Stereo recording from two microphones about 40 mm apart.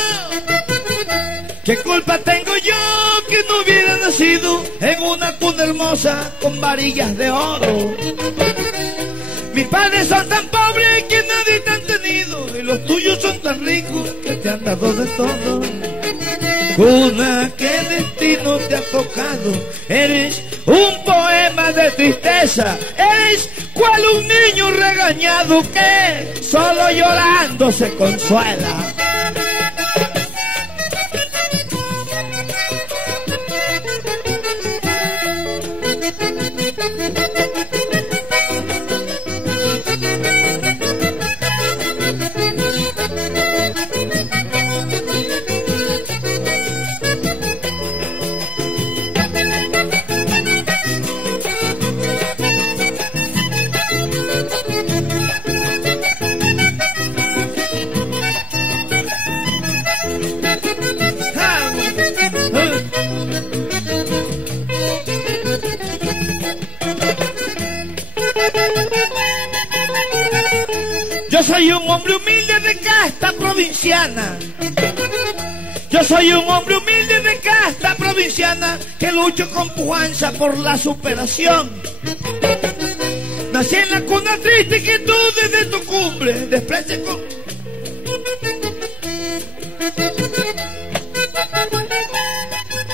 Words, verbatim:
¿Qué culpa tengo yo que no hubiera nacido en una cuna hermosa con varillas de oro? Mis padres son tan pobres que nadie te han tenido, y los tuyos son tan ricos que te han dado de todo. Cuna, qué destino te ha tocado. Eres un poema de tristeza. Eres cual un niño regañado que solo llorando se consuela. Yo soy un hombre humilde de casta provinciana. Yo soy un hombre humilde de casta provinciana que lucho con pujanza por la superación. Nací en la cuna triste que tú desde tu cumbre desprecias con...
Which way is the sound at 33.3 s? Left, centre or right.
Right.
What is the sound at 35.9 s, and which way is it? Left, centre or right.
Accordion, right.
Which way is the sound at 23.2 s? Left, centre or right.
Right.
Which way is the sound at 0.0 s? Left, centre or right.
Right.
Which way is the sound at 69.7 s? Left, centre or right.
Right.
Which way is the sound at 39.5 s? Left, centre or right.
Right.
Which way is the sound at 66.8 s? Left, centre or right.
Right.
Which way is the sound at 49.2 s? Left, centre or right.
Right.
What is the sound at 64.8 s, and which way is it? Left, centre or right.
Music, right.